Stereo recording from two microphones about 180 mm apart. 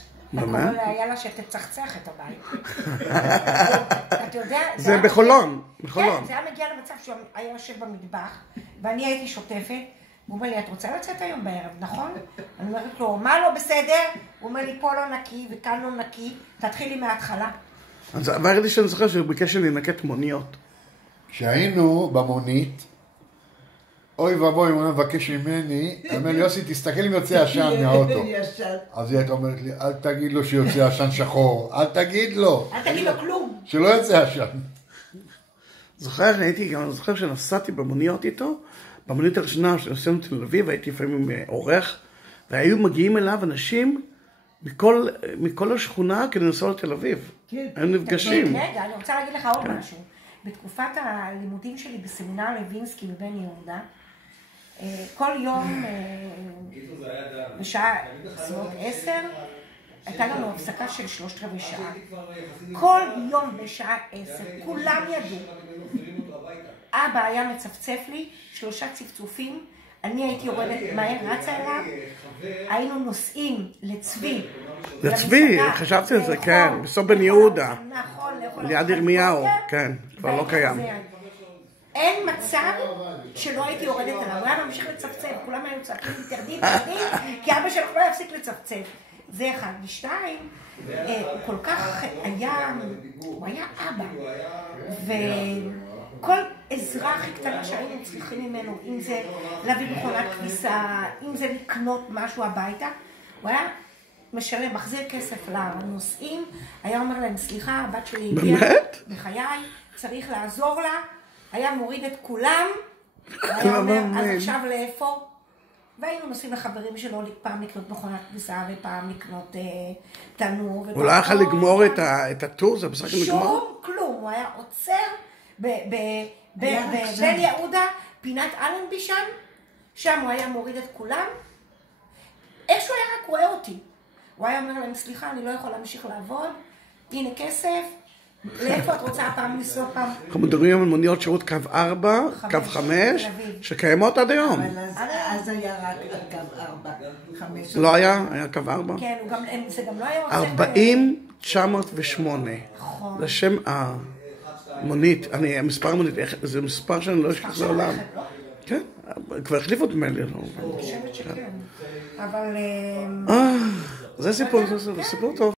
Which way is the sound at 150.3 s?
Centre (ahead or behind).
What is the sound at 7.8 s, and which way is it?
Speech, 20° right (ahead or behind).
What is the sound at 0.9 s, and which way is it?
Speech, 20° right (ahead or behind).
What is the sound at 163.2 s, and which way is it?
A man's voice, centre (ahead or behind).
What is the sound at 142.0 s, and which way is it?
A man's voice, centre (ahead or behind).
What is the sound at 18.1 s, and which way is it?
A man's voice, 15° left (ahead or behind).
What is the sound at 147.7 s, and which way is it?
A man's voice, centre (ahead or behind).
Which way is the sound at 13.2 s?
15° right (ahead or behind).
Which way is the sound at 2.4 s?
15° left (ahead or behind).